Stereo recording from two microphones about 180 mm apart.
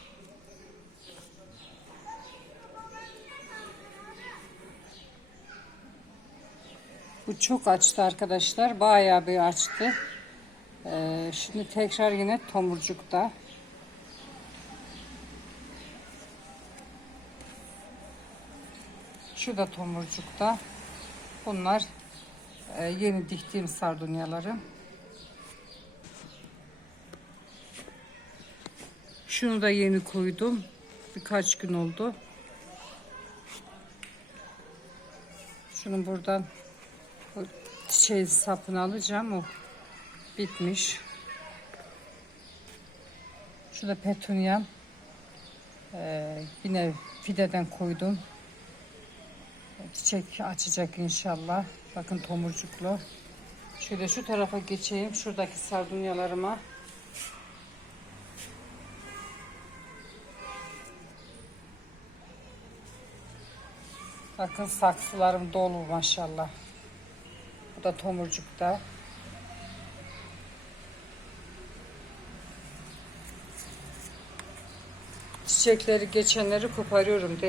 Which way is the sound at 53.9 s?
5° right (ahead or behind).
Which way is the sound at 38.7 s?
Centre (ahead or behind).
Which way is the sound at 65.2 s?
Centre (ahead or behind).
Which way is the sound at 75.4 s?
Centre (ahead or behind).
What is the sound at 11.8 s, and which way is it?
Speech, centre (ahead or behind).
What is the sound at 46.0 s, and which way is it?
Speech, 10° right (ahead or behind).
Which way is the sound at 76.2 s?
Centre (ahead or behind).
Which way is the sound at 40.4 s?
Centre (ahead or behind).